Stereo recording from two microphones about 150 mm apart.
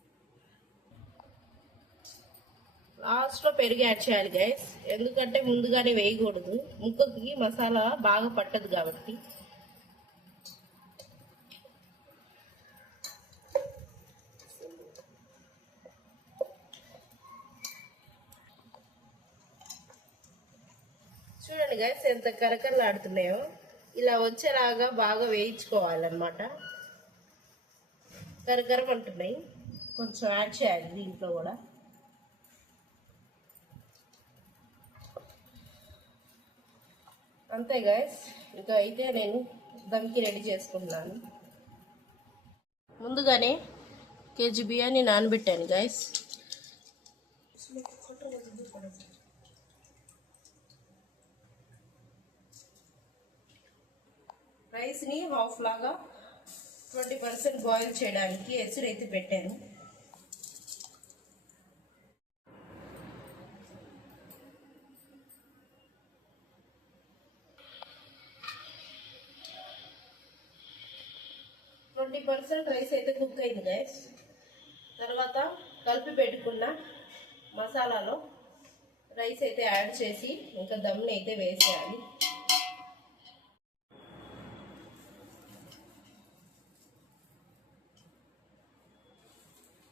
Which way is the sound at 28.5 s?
60° right (ahead or behind).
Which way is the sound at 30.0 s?
30° right (ahead or behind).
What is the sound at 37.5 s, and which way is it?
A woman's voice, 30° right (ahead or behind).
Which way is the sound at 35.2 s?
25° right (ahead or behind).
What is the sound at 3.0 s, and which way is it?
A woman's voice, 45° right (ahead or behind).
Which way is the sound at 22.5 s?
75° right (ahead or behind).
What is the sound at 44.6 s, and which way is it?
A woman's voice, 20° left (ahead or behind).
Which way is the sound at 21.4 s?
75° right (ahead or behind).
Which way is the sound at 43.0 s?
20° left (ahead or behind).